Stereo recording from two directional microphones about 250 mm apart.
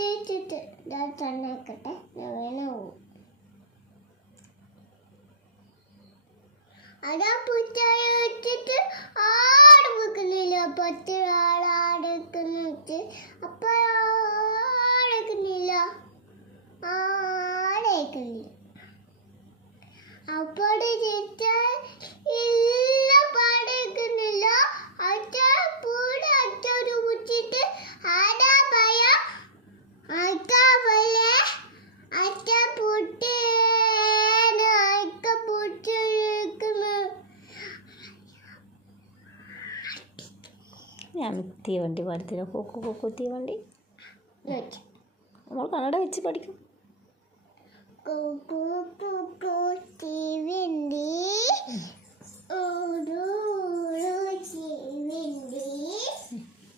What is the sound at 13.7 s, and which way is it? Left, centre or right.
Child singing, left.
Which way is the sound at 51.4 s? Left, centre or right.
Centre.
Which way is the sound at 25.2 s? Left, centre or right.
Left.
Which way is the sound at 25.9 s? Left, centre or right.
Left.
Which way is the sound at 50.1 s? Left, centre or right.
Left.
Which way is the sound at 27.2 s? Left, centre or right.
Centre.